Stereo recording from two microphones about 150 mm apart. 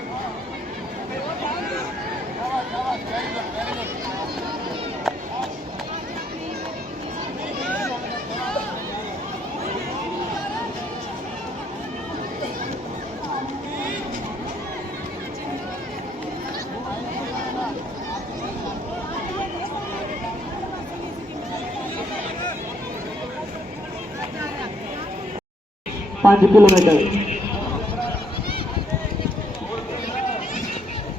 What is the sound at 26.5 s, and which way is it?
Speech, 20° right (ahead or behind).